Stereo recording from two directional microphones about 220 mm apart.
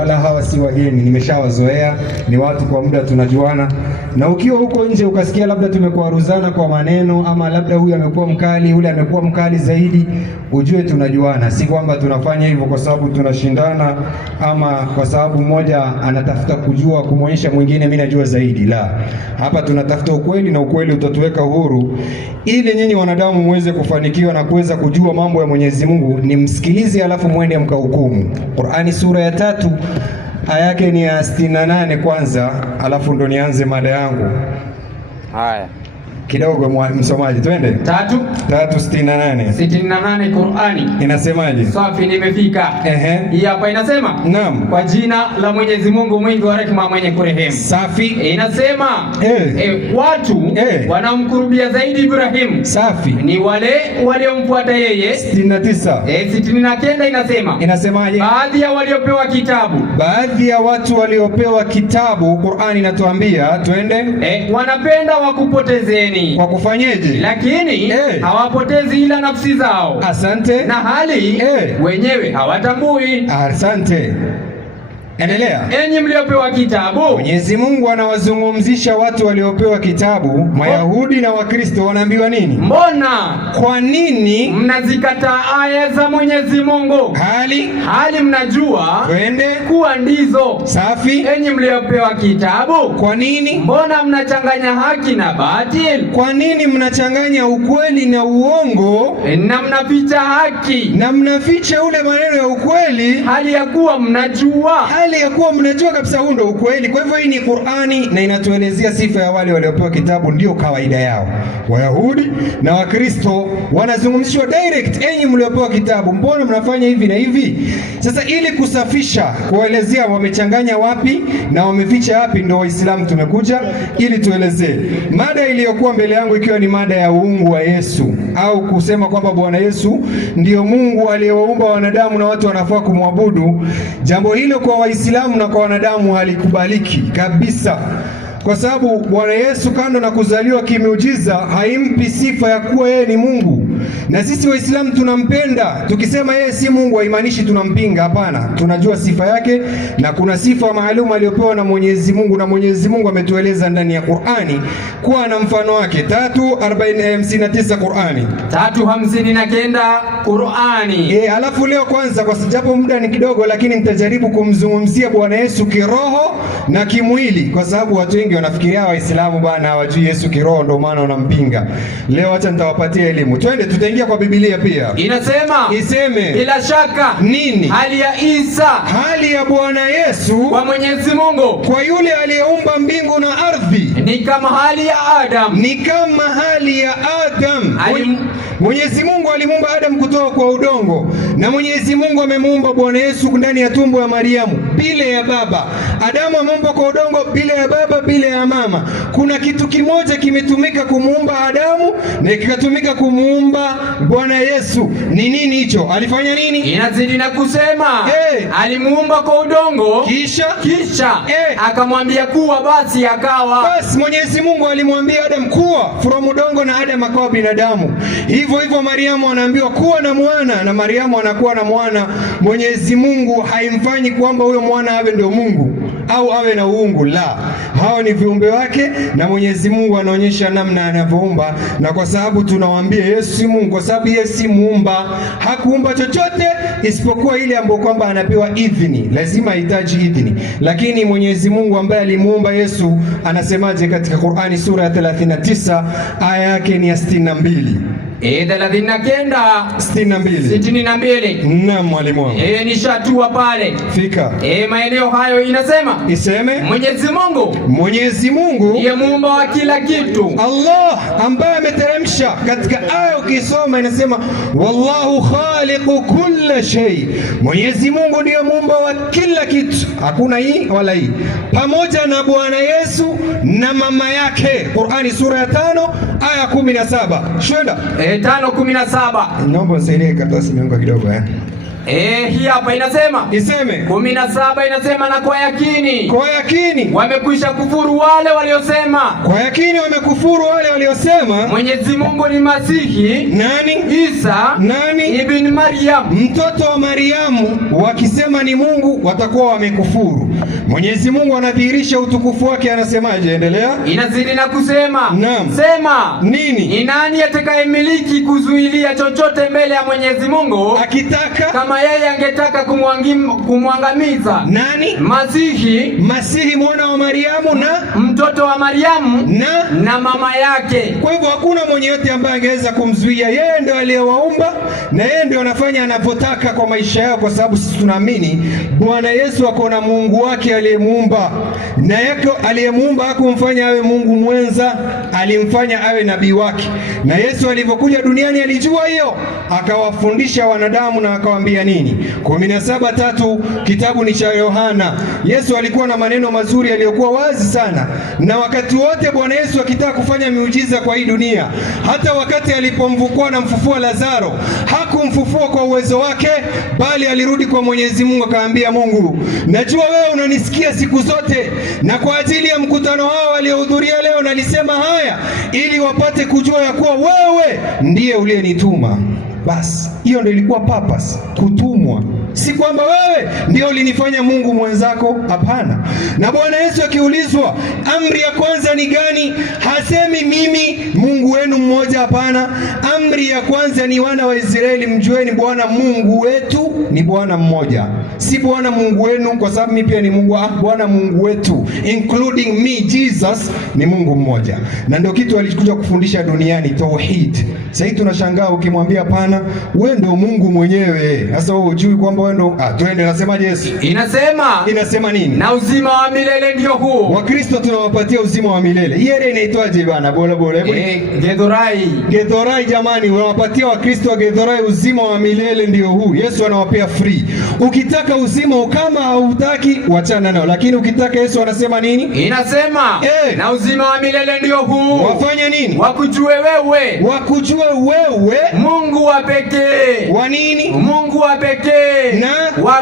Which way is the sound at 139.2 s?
35° right (ahead or behind).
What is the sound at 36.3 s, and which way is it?
A man's voice, 30° right (ahead or behind).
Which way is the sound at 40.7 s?
35° right (ahead or behind).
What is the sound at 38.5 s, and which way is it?
A man's voice, 30° right (ahead or behind).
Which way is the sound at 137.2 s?
30° right (ahead or behind).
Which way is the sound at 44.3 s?
30° right (ahead or behind).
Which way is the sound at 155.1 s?
35° right (ahead or behind).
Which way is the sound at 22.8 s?
30° right (ahead or behind).